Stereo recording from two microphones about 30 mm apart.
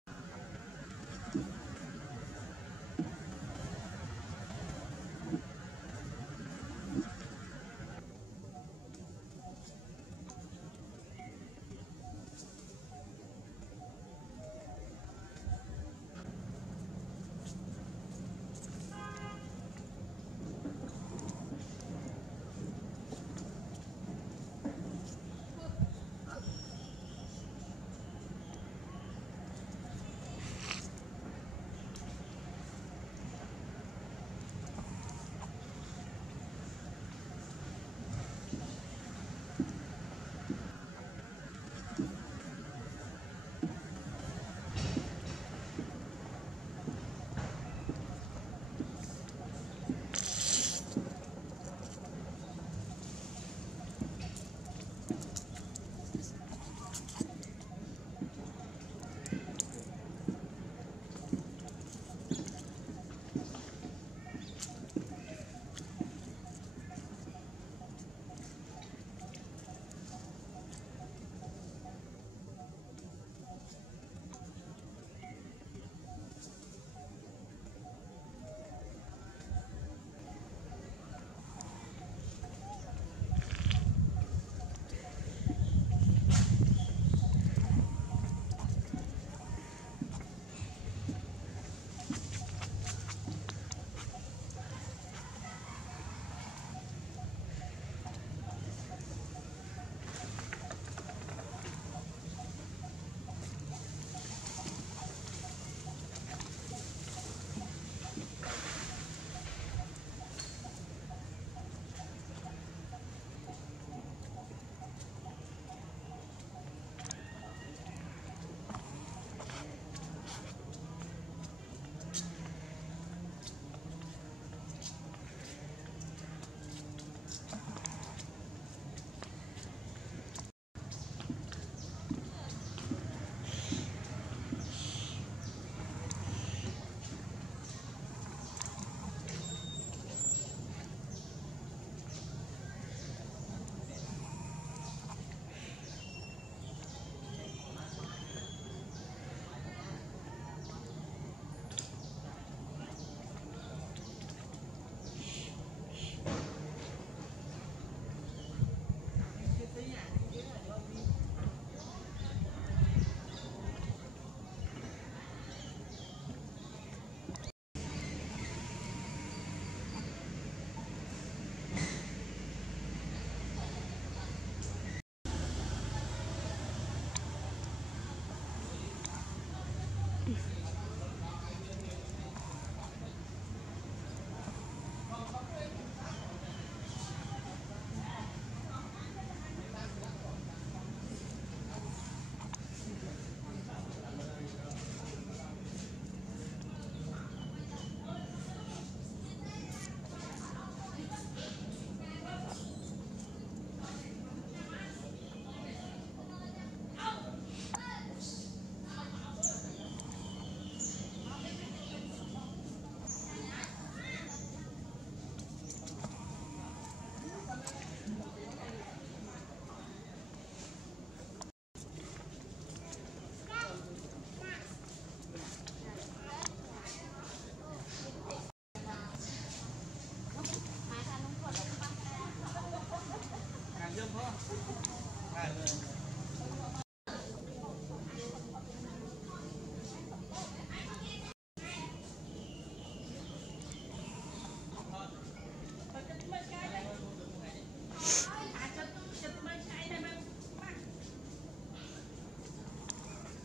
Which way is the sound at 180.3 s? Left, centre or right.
Centre.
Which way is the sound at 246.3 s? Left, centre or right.
Centre.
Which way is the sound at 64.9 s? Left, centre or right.
Centre.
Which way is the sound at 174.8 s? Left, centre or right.
Centre.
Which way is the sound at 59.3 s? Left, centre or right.
Centre.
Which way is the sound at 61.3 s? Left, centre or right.
Centre.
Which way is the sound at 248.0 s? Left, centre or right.
Centre.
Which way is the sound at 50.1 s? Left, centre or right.
Right.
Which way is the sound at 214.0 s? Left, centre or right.
Centre.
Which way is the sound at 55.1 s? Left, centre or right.
Centre.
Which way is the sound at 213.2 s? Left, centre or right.
Centre.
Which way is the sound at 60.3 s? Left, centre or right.
Centre.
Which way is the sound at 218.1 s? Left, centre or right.
Centre.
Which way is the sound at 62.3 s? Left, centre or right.
Centre.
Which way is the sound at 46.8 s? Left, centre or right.
Centre.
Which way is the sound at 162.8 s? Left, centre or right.
Centre.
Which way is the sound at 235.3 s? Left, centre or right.
Centre.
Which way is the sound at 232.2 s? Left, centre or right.
Centre.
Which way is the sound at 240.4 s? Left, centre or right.
Centre.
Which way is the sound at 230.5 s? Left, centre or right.
Centre.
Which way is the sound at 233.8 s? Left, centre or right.
Centre.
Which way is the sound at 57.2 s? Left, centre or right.
Centre.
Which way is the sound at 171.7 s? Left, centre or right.
Centre.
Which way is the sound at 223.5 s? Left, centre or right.
Right.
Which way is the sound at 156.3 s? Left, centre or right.
Left.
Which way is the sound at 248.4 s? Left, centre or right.
Centre.